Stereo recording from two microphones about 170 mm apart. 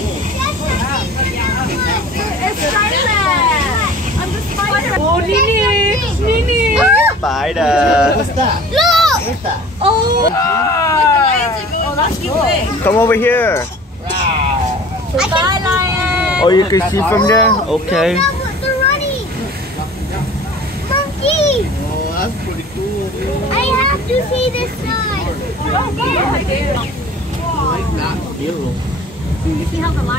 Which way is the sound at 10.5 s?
20° left (ahead or behind).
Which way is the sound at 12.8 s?
15° left (ahead or behind).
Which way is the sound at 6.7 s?
5° right (ahead or behind).